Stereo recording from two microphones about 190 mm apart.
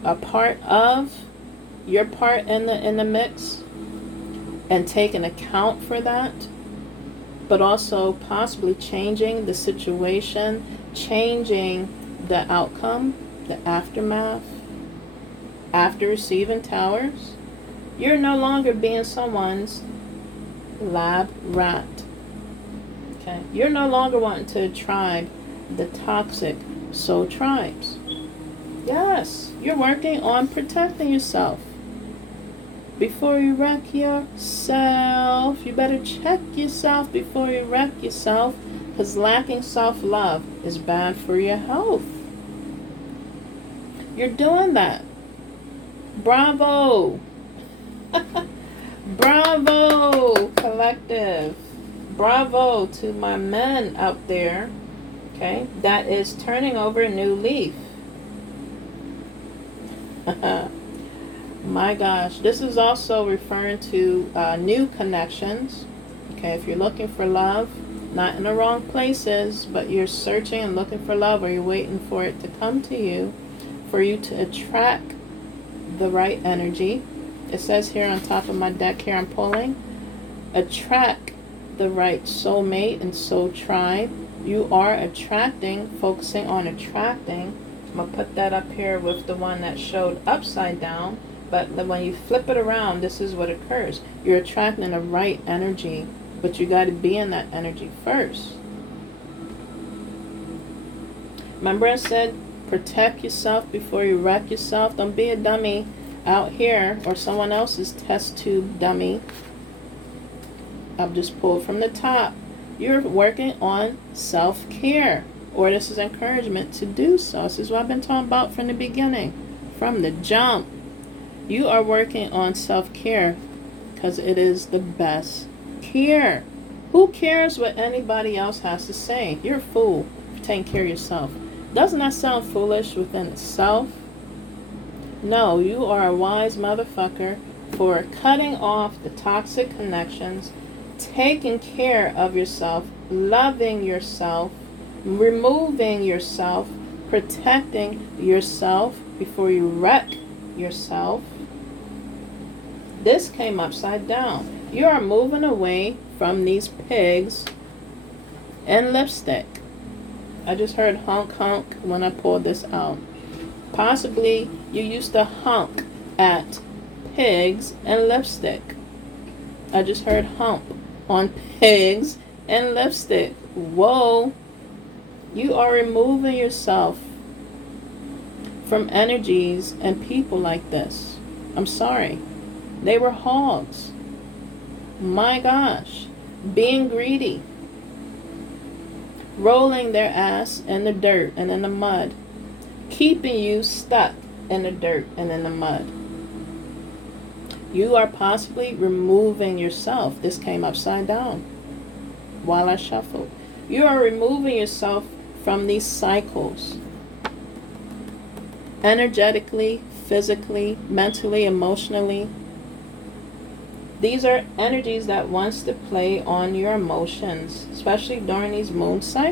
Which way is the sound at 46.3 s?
35° left (ahead or behind).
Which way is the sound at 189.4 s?
35° left (ahead or behind).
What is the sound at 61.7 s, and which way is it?
Speech, 35° left (ahead or behind).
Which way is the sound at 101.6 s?
35° left (ahead or behind).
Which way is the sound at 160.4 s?
35° left (ahead or behind).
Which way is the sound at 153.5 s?
35° left (ahead or behind).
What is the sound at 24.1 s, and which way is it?
Music, 35° left (ahead or behind).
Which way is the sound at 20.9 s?
30° left (ahead or behind).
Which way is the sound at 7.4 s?
35° left (ahead or behind).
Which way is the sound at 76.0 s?
35° left (ahead or behind).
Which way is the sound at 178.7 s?
35° left (ahead or behind).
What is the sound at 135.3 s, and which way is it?
Speech, 35° left (ahead or behind).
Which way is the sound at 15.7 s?
35° left (ahead or behind).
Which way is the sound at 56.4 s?
35° left (ahead or behind).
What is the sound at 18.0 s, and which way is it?
Speech, 35° left (ahead or behind).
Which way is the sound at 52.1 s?
35° left (ahead or behind).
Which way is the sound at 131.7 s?
35° left (ahead or behind).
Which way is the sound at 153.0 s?
35° left (ahead or behind).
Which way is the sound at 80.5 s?
35° left (ahead or behind).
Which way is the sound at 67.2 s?
35° left (ahead or behind).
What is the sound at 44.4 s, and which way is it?
Speech, 35° left (ahead or behind).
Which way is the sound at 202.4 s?
35° left (ahead or behind).